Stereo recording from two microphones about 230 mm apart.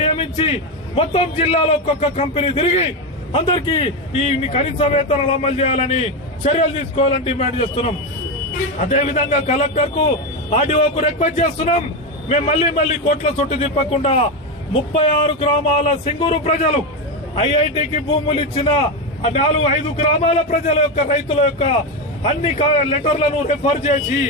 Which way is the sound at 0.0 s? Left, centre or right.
Left.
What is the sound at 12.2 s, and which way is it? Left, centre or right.
A man's voice, left.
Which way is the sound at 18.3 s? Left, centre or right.
Left.